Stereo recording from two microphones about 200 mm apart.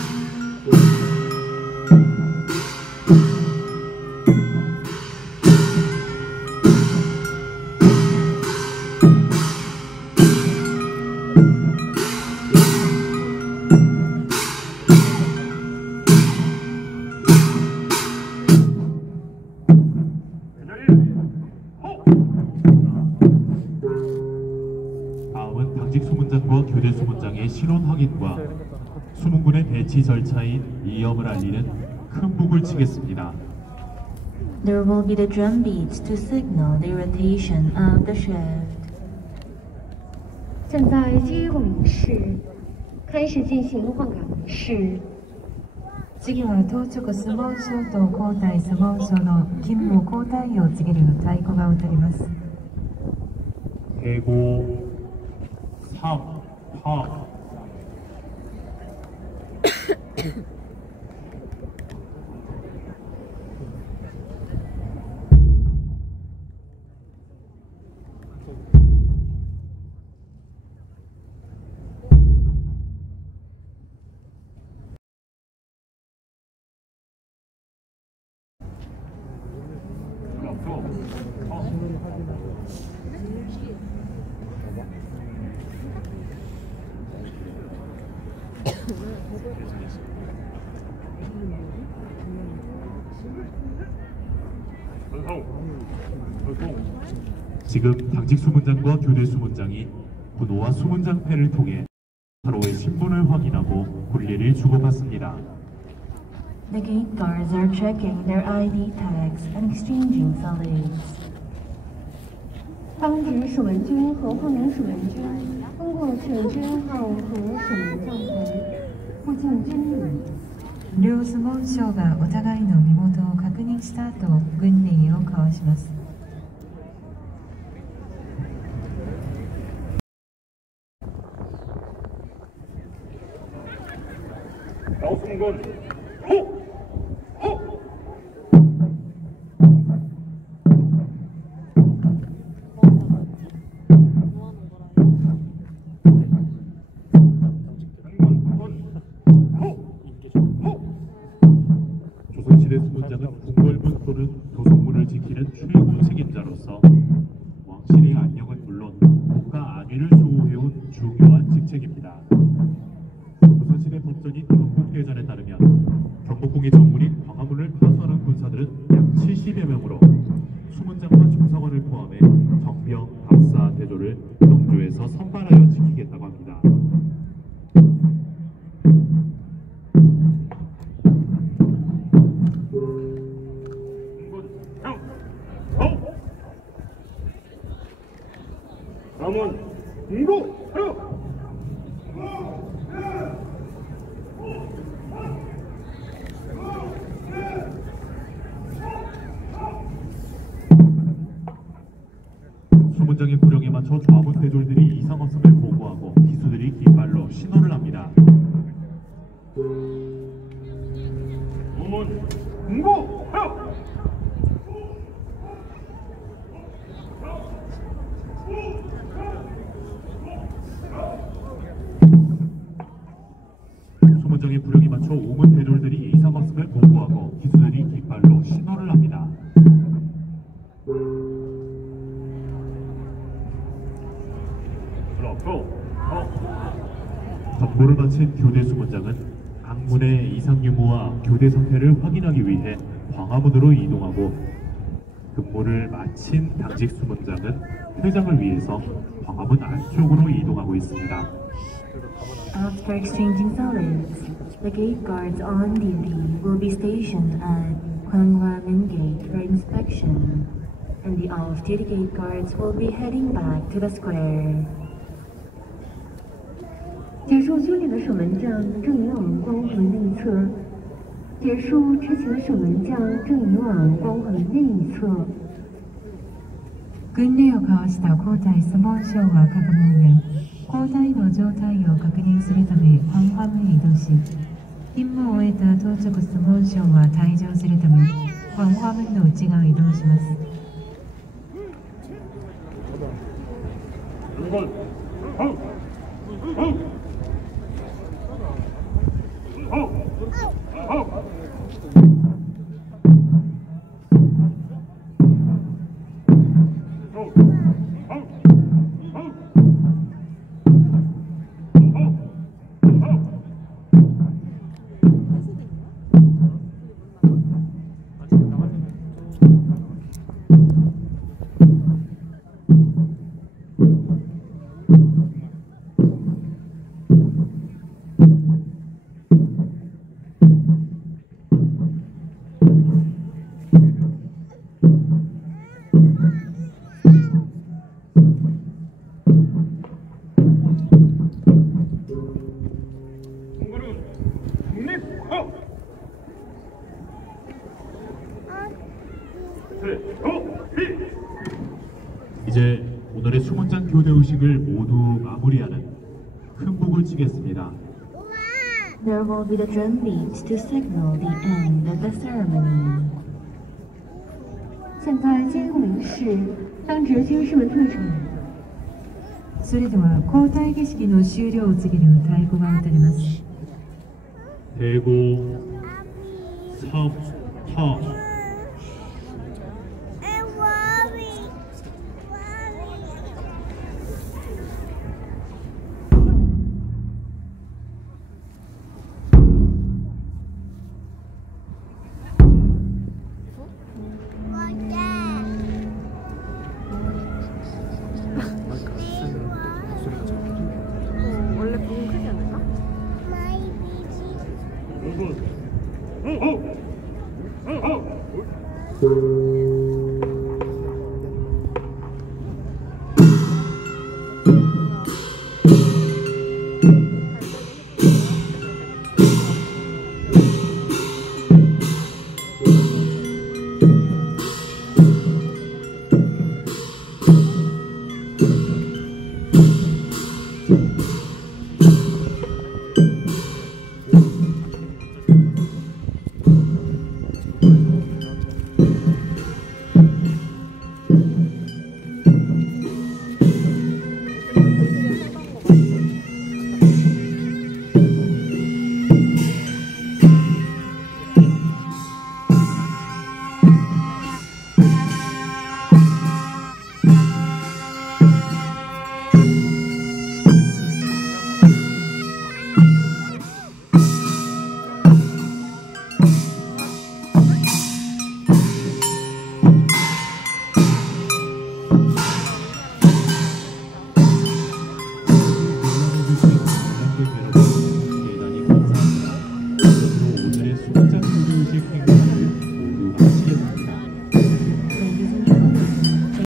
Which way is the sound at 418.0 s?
35° left (ahead or behind).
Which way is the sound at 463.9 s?
5° right (ahead or behind).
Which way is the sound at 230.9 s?
10° left (ahead or behind).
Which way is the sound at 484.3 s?
5° left (ahead or behind).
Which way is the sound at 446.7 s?
35° left (ahead or behind).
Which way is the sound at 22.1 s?
15° left (ahead or behind).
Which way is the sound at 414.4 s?
25° left (ahead or behind).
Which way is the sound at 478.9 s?
Centre (ahead or behind).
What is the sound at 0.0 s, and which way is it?
Music, 5° left (ahead or behind).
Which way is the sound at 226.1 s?
10° left (ahead or behind).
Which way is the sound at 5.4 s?
Centre (ahead or behind).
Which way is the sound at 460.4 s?
10° right (ahead or behind).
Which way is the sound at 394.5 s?
50° right (ahead or behind).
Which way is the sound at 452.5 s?
15° left (ahead or behind).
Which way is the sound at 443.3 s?
35° left (ahead or behind).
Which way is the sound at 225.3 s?
10° right (ahead or behind).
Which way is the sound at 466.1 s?
Centre (ahead or behind).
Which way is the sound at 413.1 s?
15° left (ahead or behind).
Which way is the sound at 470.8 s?
Centre (ahead or behind).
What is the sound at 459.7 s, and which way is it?
Music, 10° right (ahead or behind).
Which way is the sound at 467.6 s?
Centre (ahead or behind).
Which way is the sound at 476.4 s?
15° left (ahead or behind).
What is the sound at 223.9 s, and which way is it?
Music, 10° left (ahead or behind).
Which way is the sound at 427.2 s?
25° left (ahead or behind).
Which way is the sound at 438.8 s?
35° left (ahead or behind).